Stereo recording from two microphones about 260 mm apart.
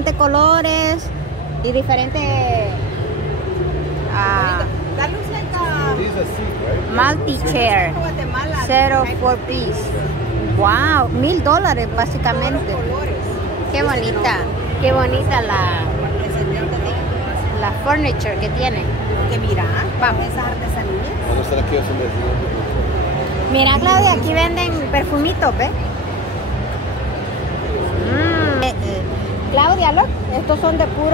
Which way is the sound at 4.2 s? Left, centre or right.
Centre.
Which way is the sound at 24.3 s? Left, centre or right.
Centre.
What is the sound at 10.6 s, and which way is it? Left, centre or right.
Speech, centre.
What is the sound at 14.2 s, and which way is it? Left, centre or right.
Speech, centre.